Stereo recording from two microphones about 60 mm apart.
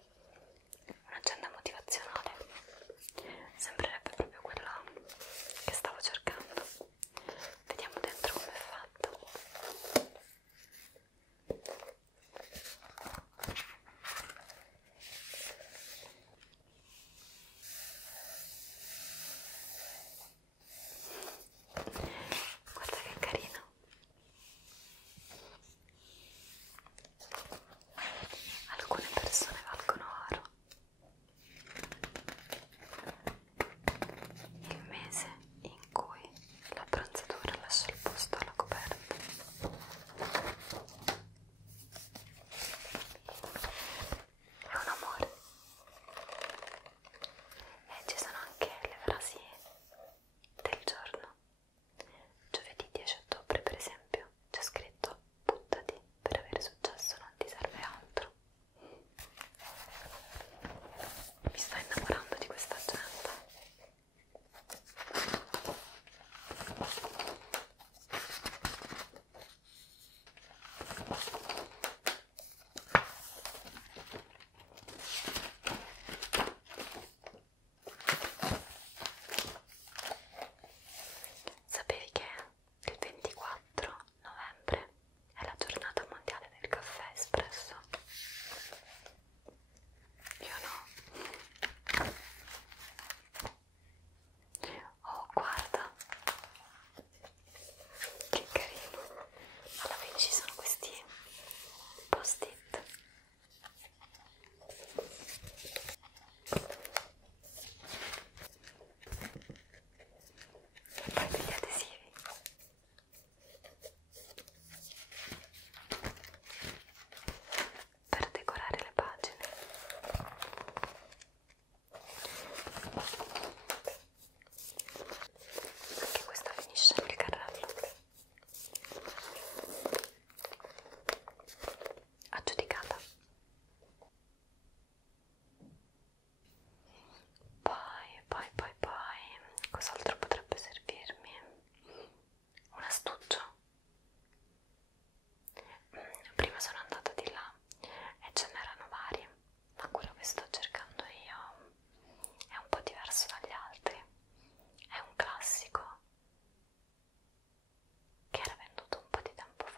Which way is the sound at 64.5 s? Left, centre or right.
Centre.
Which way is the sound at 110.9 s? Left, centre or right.
Centre.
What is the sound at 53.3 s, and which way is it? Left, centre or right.
Whispering, centre.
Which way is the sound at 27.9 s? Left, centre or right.
Right.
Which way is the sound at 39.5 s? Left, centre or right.
Right.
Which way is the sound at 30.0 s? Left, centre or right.
Right.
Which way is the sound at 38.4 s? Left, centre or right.
Right.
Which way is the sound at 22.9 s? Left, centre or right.
Centre.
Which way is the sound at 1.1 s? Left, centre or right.
Centre.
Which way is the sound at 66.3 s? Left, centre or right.
Right.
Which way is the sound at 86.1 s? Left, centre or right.
Centre.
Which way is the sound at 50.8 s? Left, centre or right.
Centre.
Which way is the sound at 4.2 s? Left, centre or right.
Centre.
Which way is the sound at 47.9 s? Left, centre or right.
Centre.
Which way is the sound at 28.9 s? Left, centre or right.
Right.